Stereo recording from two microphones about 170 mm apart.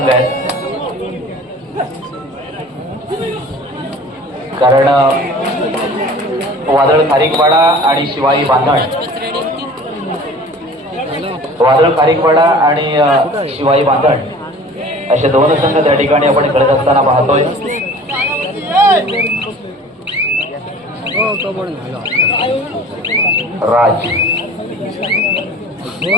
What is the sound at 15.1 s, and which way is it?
A man's voice, 45° right (ahead or behind).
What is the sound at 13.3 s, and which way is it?
A man's voice, 35° right (ahead or behind).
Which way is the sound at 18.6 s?
15° right (ahead or behind).